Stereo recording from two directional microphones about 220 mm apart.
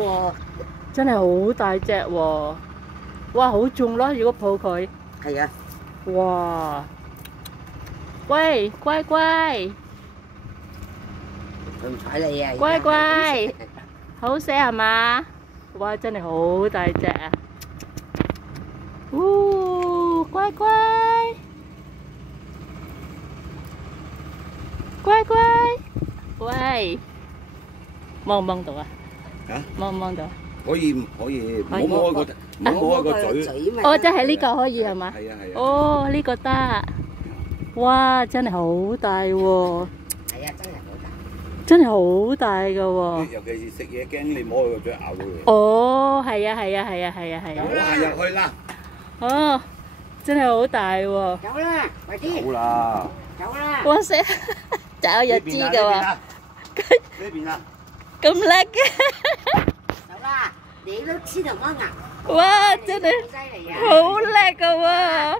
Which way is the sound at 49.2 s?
5° left (ahead or behind).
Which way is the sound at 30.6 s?
35° left (ahead or behind).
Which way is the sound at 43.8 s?
40° left (ahead or behind).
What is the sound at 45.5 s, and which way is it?
Speech, centre (ahead or behind).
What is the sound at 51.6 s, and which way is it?
Speech, 35° left (ahead or behind).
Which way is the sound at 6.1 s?
10° left (ahead or behind).